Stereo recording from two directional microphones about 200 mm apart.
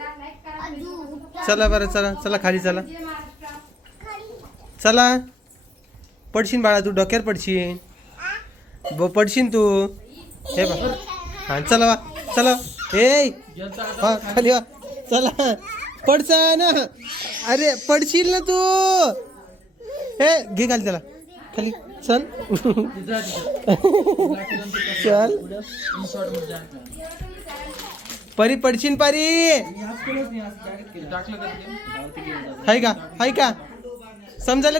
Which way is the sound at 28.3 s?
5° right (ahead or behind).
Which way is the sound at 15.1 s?
35° right (ahead or behind).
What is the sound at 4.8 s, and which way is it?
Speech, 10° right (ahead or behind).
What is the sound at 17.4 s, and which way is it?
Speech, 15° right (ahead or behind).